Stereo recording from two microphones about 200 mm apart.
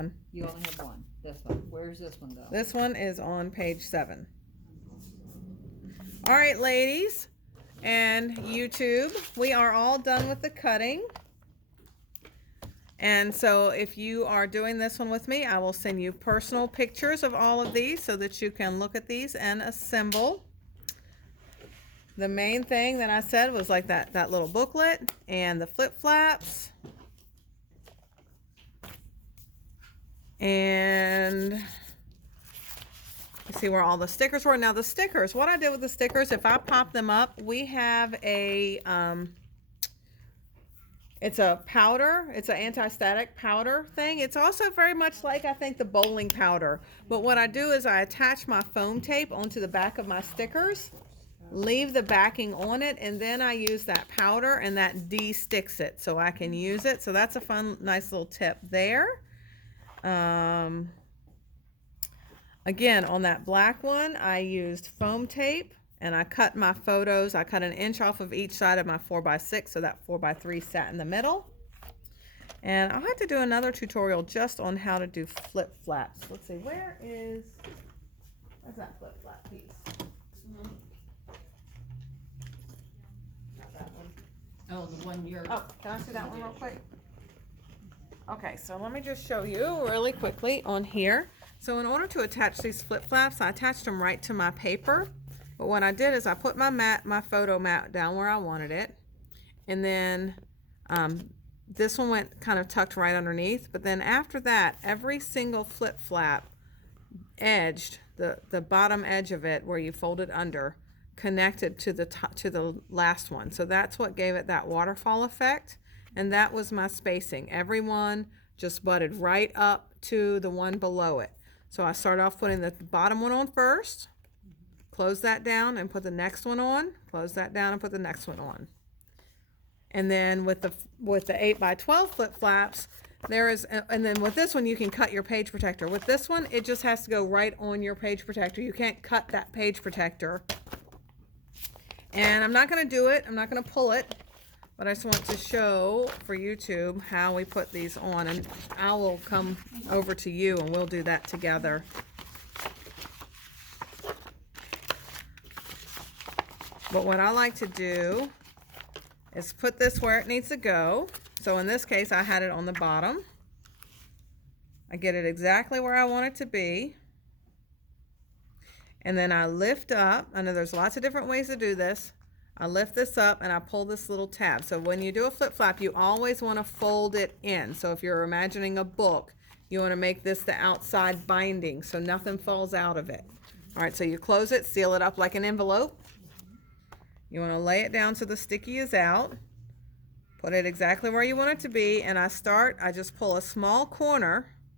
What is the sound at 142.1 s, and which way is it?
Speech, 55° left (ahead or behind).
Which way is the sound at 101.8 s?
60° left (ahead or behind).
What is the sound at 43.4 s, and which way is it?
Speech, 45° left (ahead or behind).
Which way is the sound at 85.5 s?
15° left (ahead or behind).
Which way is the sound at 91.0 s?
50° left (ahead or behind).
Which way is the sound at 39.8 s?
55° left (ahead or behind).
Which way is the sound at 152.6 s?
Centre (ahead or behind).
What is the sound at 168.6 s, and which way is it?
Speech, 55° left (ahead or behind).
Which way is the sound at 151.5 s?
60° left (ahead or behind).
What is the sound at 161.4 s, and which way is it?
Speech, 55° left (ahead or behind).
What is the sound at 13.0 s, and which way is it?
Speech, 50° left (ahead or behind).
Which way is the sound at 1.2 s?
30° left (ahead or behind).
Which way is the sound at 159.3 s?
55° left (ahead or behind).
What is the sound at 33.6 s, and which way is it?
Speech, 55° left (ahead or behind).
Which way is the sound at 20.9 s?
50° left (ahead or behind).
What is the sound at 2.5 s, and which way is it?
Speech, 45° left (ahead or behind).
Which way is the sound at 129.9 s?
55° left (ahead or behind).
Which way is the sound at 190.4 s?
55° left (ahead or behind).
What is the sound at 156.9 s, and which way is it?
Speech, 55° left (ahead or behind).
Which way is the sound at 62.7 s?
50° left (ahead or behind).